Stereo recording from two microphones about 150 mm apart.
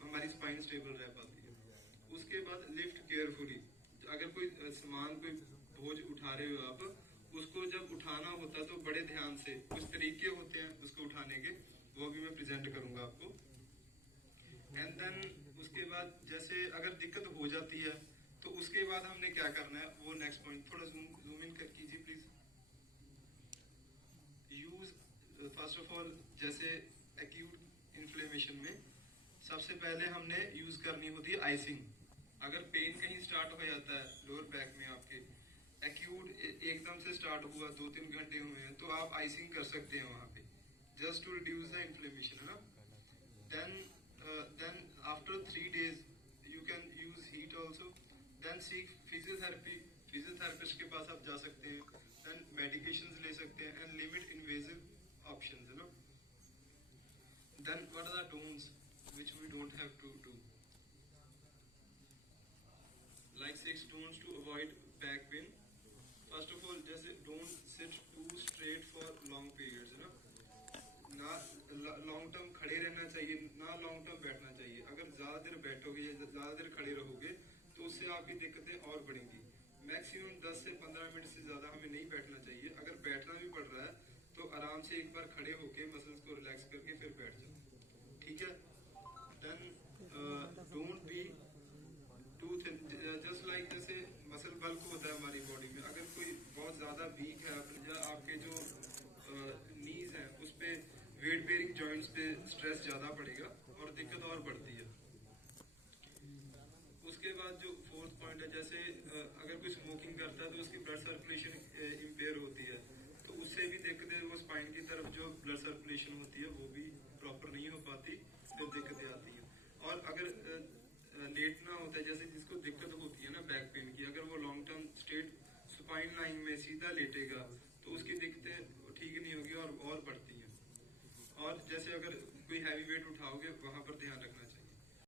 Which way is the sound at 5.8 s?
15° right (ahead or behind).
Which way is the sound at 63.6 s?
20° right (ahead or behind).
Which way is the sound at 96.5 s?
15° right (ahead or behind).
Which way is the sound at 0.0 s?
15° right (ahead or behind).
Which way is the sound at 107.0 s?
15° right (ahead or behind).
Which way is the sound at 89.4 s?
20° right (ahead or behind).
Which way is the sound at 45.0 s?
20° right (ahead or behind).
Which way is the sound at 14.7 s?
20° right (ahead or behind).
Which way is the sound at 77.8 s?
20° right (ahead or behind).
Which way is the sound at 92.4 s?
15° right (ahead or behind).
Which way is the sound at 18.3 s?
20° right (ahead or behind).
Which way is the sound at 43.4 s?
20° right (ahead or behind).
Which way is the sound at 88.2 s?
15° right (ahead or behind).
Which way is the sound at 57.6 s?
25° right (ahead or behind).